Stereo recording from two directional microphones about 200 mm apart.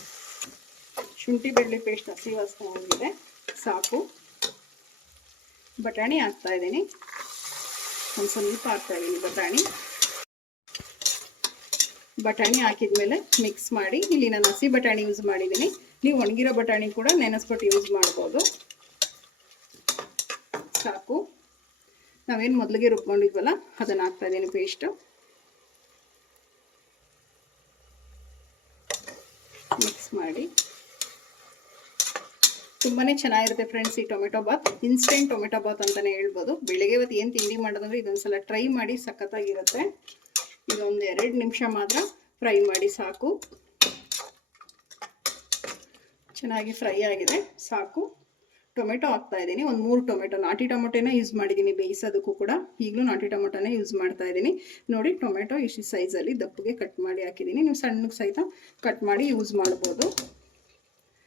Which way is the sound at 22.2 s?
50° left (ahead or behind).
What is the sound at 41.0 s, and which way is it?
Speech, 50° left (ahead or behind).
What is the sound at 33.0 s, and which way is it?
Speech, 50° left (ahead or behind).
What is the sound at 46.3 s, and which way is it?
Speech, 55° left (ahead or behind).